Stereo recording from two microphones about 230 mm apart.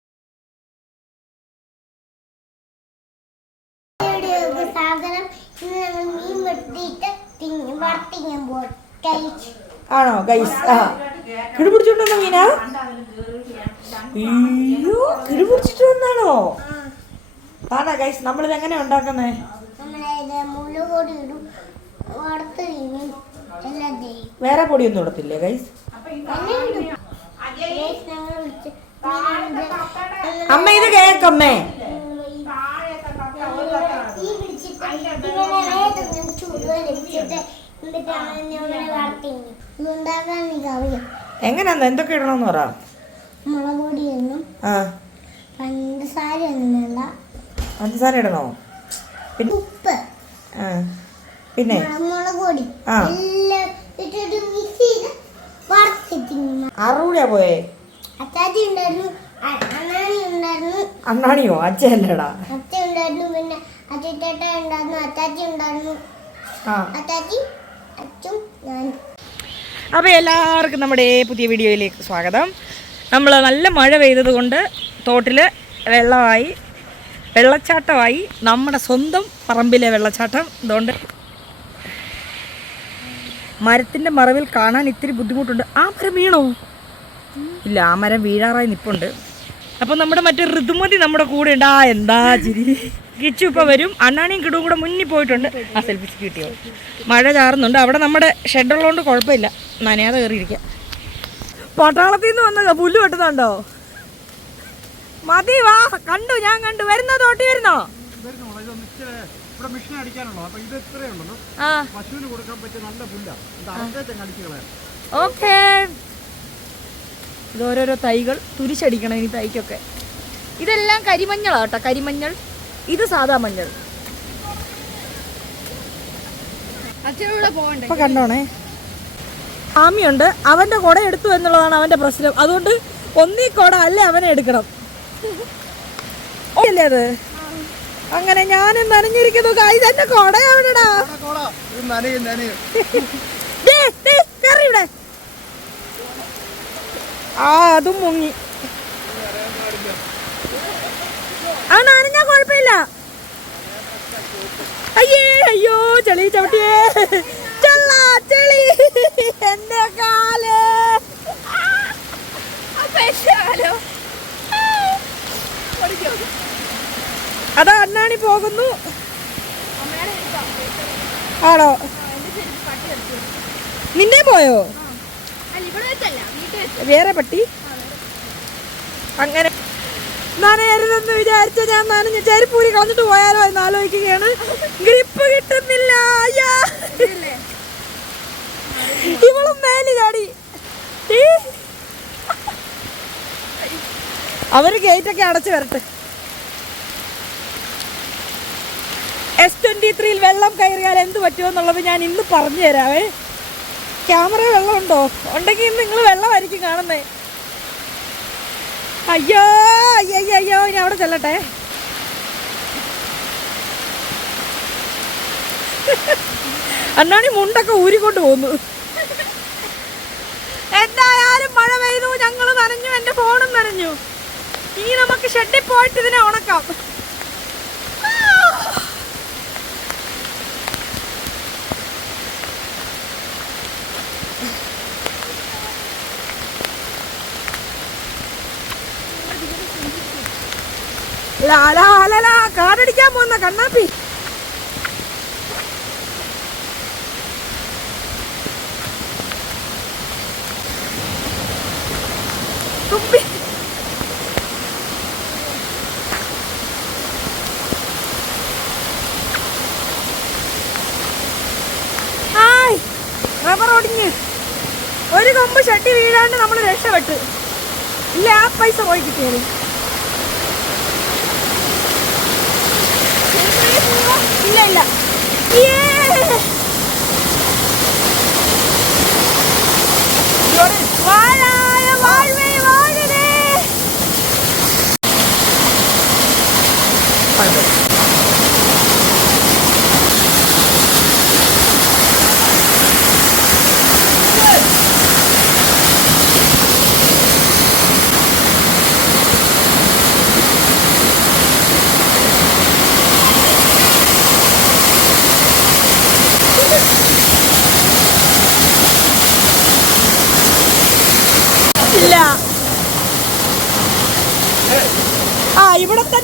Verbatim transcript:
ആണോ ഗൈസ്? ആ കിടു പിടിച്ചോണ്ടോ മീന? അയ്യോ കിടു പിടിച്ചിട്ട് വന്നാണോ? ആണോ ഗൈസ്? നമ്മളിത് എങ്ങനെയാ ഉണ്ടാക്കുന്നേ? വേറെ പൊടിയൊന്നും ഇടത്തില്ലേ ഗൈസ്? അമ്മ ഇത് കേക്കമ്മേ. എങ്ങനെയാ എന്തൊക്കെ ഇടണമെന്ന് പറ. മുളക് പൊടിയൊന്നും പഞ്ചസാര ഒന്നും വേണ്ട. പഞ്ചസാര ഇടണോ? പിന്നെ ഉപ്പ്, പിന്നെ മുളക് പൊടി ആറുകൂടിയാ പോയേ. അച്ചാച്ചി ഉണ്ടായിരുന്നു, അണ്ണാണി ഉണ്ടായിരുന്നു. അണ്ണാണിയോ? അച്ഛല്ലടാ. അച്ഛ ഉണ്ടായിരുന്നു, പിന്നെ അച്ഛേട്ട ഉണ്ടായിരുന്നു, അച്ചാച്ചി ഉണ്ടായിരുന്നു. അച്ചാച്ചി അച്ഛൻ ഞാൻ. അപ്പോൾ എല്ലാവർക്കും നമ്മുടെ പുതിയ വീഡിയോയിലേക്ക് സ്വാഗതം. നമ്മൾ നല്ല മഴ പെയ്തത് കൊണ്ട് തോട്ടിൽ വെള്ളമായി, വെള്ളച്ചാട്ടമായി. നമ്മുടെ സ്വന്തം പറമ്പിലെ വെള്ളച്ചാട്ടം. അതുകൊണ്ട് മരത്തിൻ്റെ മറവിൽ കാണാൻ ഇത്തിരി ബുദ്ധിമുട്ടുണ്ട്. ആ മരം വീണോ? ഇല്ല, ആ മരം വീഴാറായി നിൽപ്പുണ്ട്. അപ്പം നമ്മുടെ മറ്റേ ഋതുമതി നമ്മുടെ കൂടെ ഉണ്ട്. ആ എന്താ ചിരി. കിച്ചു ഇപ്പോൾ വരും. അണ്ണാണിയും കിടുവും കൂടെ മുന്നിൽ പോയിട്ടുണ്ട്. ആ സെൽഫിച്ച് കിട്ടിയോ? മഴ ചാറുന്നുണ്ട്. അവിടെ നമ്മുടെ ഷെഡുള്ളതുകൊണ്ട് കുഴപ്പമില്ല, നനയാതെ കയറിയിരിക്കാം. പട്ടാളത്തിൽ നിന്ന് വന്ന പുല്ല് വെട്ടുന്നുണ്ടോ? മതി വാ. കണ്ടു, ഞാൻ കണ്ടു. വരുന്നോ? തോട്ടി വരുന്നോ? ഓക്കേ. ഇതോരോരോ തൈകൾ തുരിശടിക്കണം ഇനി തൈക്കൊക്കെ. ഇതെല്ലാം കരിമഞ്ഞളാ കേട്ടോ, കരിമഞ്ഞൾ. ഇത് സാധാ മഞ്ഞൾ. അപ്പൊ കണ്ടോണേ, ആമിയുണ്ട്. അവന്റെ കുട എടുത്തു എന്നുള്ളതാണ് അവന്റെ പ്രശ്നം. അതുകൊണ്ട് ഒന്നീ കുട അല്ലേ അവനെ എടുക്കണം. അല്ലേ അത്? അങ്ങനെ ഞാനും നനഞ്ഞിരിക്കുന്നു. ഇതെന്നെ കൊടയാവണടാ. ആ അതും മുങ്ങി. ആ നനഞ്ഞാ കുഴപ്പമില്ല. അയ്യേ അയ്യോ ചെളി ചവിട്ടിയേ. ചള്ള ചെളി എന്റെ കാല്. അതാ അണ്ണാണി പോകുന്നു. ആണോ? നിന്നെ പോയോ? വേറെ പട്ടി? അങ്ങനെ നനയരുതെന്ന് വിചാരിച്ച ഞാൻ നനഞ്ഞ് ചെരുപ്പൂരി കളഞ്ഞിട്ട് പോയാലോ എന്ന് ആലോചിക്കുകയാണ്. ഗ്രിപ്പ് കിട്ടുന്നില്ല. ഇവളും മേലി ചാടി. അവര് ഗേറ്റൊക്കെ അടച്ചു വരട്ടെ. എസ് ട്വന്റി ത്രീയിൽ വെള്ളം കയറിയാൽ എന്ത് പറ്റുമെന്നുള്ളത് ഞാൻ ഇന്ന് പറഞ്ഞു തരാവേ. ക്യാമറ വെള്ളം ഉണ്ടോ? ഉണ്ടെങ്കിൽ നിങ്ങൾ വെള്ളമായിരിക്കും കാണുന്നേ. അയ്യോ അയ്യോ അയ്യോ ഇനി അവിടെ ചെല്ലട്ടെ. അണ്ണാണി മുണ്ടൊക്കെ ഊരിക്കൊണ്ട് പോന്നു. എന്തായാലും മഴ പെയ്തു, ഞങ്ങൾ നനഞ്ഞു, എന്റെ ഫോണും നനഞ്ഞു. ഇനി നമുക്ക് ഷെഡിൽ പോയിട്ട് ഇതിനെ ഉണക്കാം. കാടടിക്കാൻ പോന്ന കണ്ണാപ്പി. തുമ്പി ഹായ്. റബ്ബർ ഒടിഞ്ഞ് ഒരു കൊമ്പ് ഷട്ടി വീഴാണ്ട് നമ്മൾ രക്ഷപ്പെട്ടു. ഇല്ല ആ പൈസ പോയി കിട്ടിയത്. ഇല്ല ഇല്ല ആ ഇവിടെ തന്നെ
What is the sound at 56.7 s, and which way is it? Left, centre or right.
Child singing, centre.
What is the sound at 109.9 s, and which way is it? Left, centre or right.
Speech, centre.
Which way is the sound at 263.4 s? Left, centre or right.
Centre.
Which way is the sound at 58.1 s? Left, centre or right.
Centre.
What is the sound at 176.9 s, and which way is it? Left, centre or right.
Speech, centre.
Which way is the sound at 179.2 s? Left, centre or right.
Centre.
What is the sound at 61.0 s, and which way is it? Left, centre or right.
Child singing, centre.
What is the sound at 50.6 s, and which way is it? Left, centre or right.
Child singing, centre.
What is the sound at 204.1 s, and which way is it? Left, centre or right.
Speech, centre.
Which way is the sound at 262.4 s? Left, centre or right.
Centre.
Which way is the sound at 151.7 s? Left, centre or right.
Centre.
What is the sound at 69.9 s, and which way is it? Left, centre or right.
Speech, centre.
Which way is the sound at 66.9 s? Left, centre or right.
Centre.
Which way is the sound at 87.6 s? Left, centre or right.
Centre.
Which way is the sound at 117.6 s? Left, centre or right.
Centre.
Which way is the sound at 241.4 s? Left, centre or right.
Centre.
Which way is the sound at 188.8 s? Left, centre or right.
Centre.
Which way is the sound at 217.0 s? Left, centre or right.
Centre.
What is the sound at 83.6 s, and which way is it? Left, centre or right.
Speech, centre.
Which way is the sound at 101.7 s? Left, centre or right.
Centre.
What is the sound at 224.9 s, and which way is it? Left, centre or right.
Speech, centre.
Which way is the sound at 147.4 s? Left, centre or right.
Centre.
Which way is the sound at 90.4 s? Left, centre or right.
Centre.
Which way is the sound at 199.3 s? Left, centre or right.
Centre.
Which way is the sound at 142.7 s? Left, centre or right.
Centre.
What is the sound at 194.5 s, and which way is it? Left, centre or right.
Speech, centre.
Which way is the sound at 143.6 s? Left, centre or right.
Centre.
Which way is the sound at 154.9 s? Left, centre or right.
Centre.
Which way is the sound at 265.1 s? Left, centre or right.
Centre.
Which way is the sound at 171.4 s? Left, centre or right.
Centre.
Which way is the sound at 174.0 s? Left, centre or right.
Centre.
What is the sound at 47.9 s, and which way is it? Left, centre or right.
Child singing, centre.